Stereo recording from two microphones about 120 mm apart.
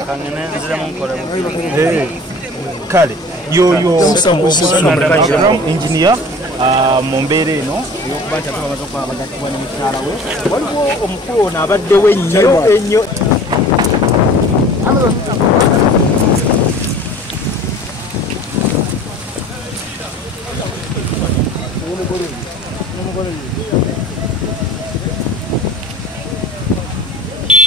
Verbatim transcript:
kangenenzira mu nkora eh kale yo yo engineer ah mombere no yo kubata kwa bato kwa badakwa ni mutara we waliwo omukulu nabadde we nnyo ennyo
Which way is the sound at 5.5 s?
35° right (ahead or behind).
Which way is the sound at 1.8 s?
15° right (ahead or behind).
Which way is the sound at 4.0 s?
35° left (ahead or behind).